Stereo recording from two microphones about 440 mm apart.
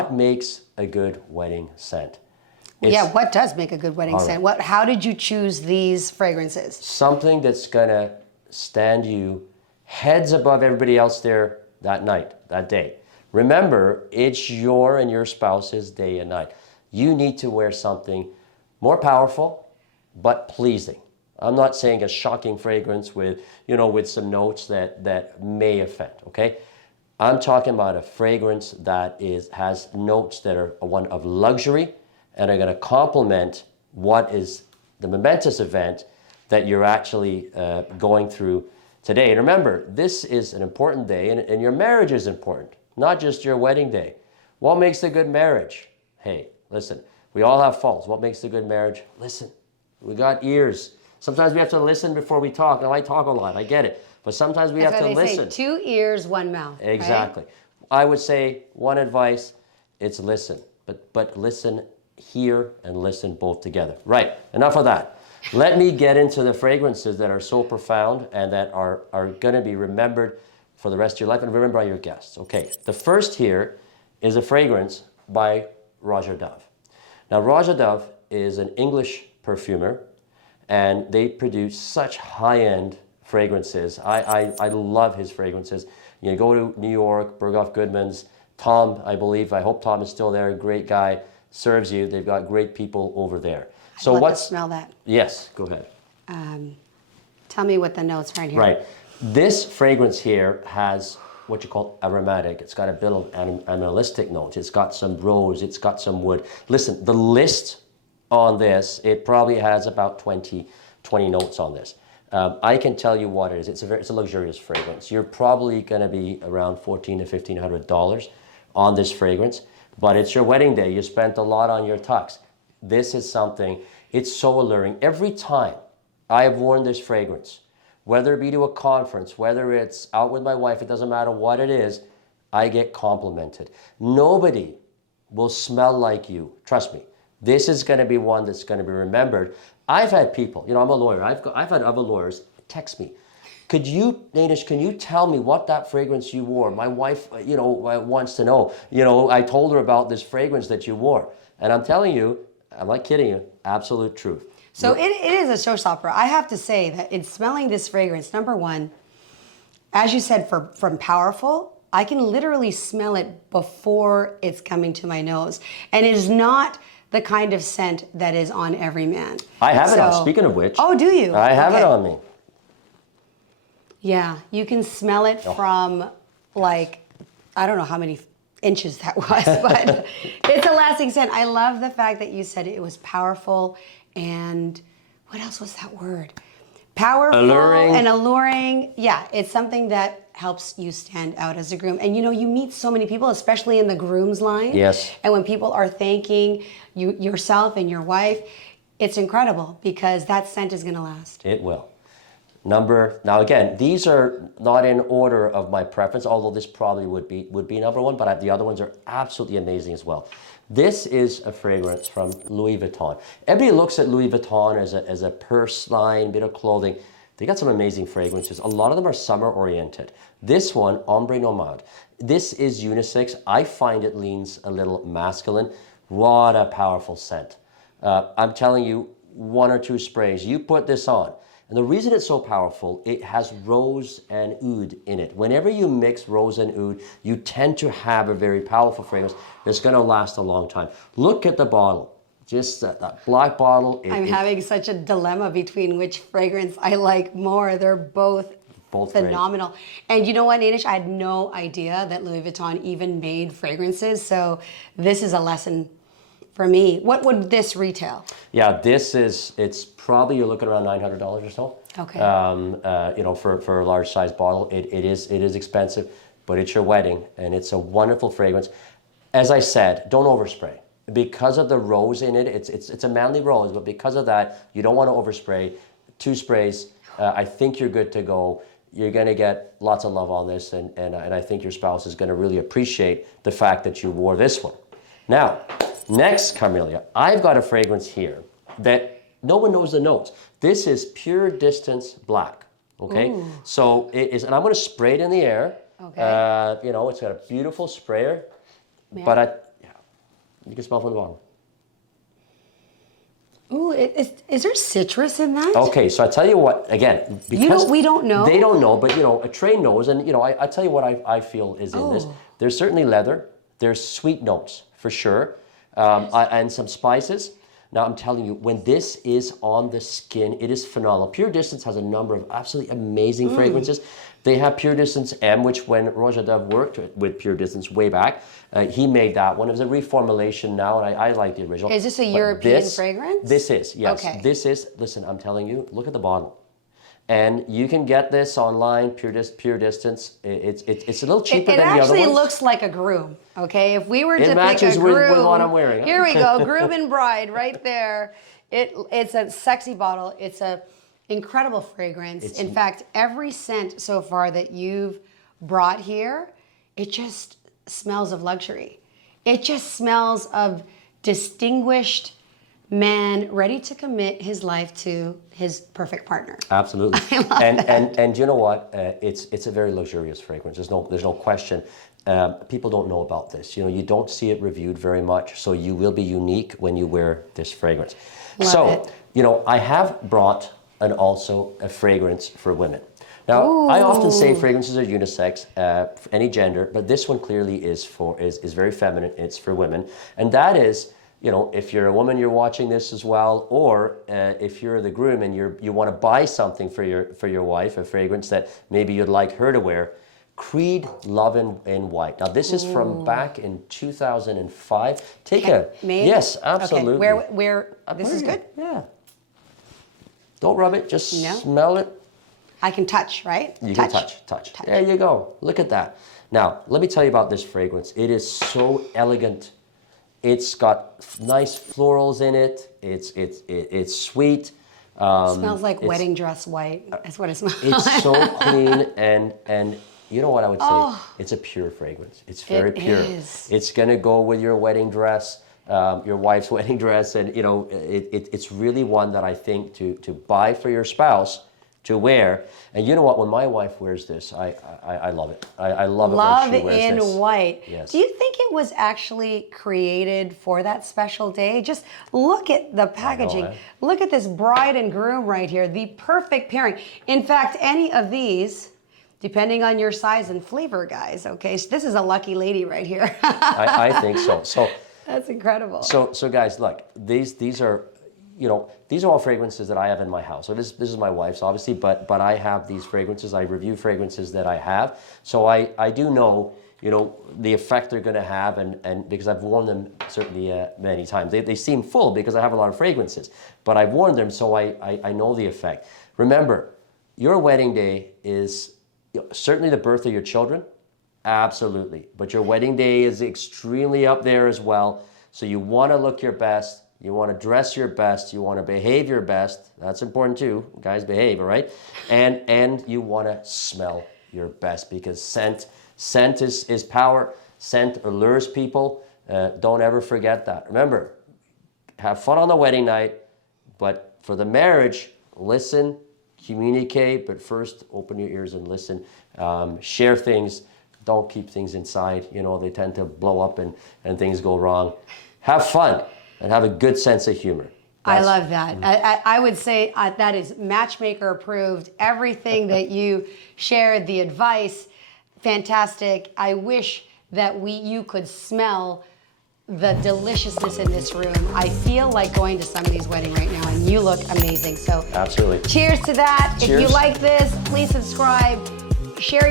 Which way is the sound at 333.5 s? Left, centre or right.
Left.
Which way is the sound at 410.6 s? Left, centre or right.
Left.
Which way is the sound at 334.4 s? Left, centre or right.
Left.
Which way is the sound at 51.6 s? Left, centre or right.
Left.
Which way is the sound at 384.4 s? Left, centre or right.
Left.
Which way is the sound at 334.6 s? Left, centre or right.
Left.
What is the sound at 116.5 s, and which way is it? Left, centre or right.
Speech, left.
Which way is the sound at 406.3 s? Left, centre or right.
Left.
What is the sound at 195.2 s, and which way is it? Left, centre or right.
Speech, right.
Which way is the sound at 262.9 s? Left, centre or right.
Left.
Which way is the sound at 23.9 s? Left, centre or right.
Left.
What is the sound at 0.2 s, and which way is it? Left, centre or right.
Speech, left.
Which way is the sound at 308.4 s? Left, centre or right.
Left.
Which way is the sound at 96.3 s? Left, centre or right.
Right.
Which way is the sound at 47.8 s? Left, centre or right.
Left.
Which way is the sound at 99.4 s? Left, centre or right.
Left.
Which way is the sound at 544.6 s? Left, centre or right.
Centre.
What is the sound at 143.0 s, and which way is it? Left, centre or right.
Speech, left.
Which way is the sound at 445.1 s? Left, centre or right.
Left.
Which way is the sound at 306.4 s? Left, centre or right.
Left.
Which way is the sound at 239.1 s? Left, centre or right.
Left.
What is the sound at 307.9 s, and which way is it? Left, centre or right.
Speech, right.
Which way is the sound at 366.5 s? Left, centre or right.
Left.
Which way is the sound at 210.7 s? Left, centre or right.
Left.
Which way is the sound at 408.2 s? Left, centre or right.
Right.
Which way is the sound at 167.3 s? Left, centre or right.
Right.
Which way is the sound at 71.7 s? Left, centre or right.
Left.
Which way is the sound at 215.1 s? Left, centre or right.
Left.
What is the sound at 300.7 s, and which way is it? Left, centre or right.
Speech, left.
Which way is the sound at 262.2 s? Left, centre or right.
Left.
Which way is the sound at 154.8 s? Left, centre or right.
Right.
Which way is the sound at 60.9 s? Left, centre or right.
Left.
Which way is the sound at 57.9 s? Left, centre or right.
Left.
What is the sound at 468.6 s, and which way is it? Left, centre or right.
Speech, left.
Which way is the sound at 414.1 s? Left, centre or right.
Left.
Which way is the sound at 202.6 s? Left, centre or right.
Left.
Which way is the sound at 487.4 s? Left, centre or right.
Left.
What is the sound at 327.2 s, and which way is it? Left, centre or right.
Speech, left.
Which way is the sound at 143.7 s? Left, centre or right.
Left.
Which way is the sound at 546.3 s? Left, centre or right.
Right.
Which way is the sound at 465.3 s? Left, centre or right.
Right.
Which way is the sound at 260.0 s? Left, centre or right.
Left.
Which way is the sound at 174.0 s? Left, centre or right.
Right.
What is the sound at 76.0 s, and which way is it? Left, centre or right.
Speech, left.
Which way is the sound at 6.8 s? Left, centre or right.
Left.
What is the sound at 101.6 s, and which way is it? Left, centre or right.
Speech, left.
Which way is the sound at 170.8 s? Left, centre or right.
Right.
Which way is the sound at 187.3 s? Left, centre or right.
Left.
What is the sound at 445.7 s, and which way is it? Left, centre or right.
Speech, left.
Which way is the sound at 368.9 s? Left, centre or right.
Left.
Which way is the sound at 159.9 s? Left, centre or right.
Right.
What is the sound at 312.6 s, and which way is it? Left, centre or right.
Speech, left.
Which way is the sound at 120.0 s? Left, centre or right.
Left.